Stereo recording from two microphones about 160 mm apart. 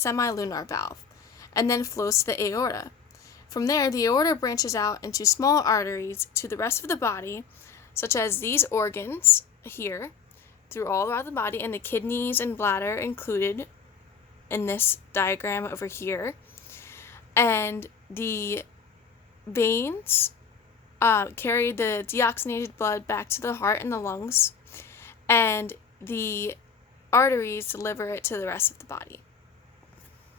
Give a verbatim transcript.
semilunar valve, and then flows to the aorta. From there, the aorta branches out into small arteries to the rest of the body, such as these organs here, through all around the body, and the kidneys and bladder included in this diagram over here. And the veins uh, carry the deoxygenated blood back to the heart and the lungs, and the arteries deliver it to the rest of the body.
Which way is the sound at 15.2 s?
15° left (ahead or behind).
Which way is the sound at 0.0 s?
20° left (ahead or behind).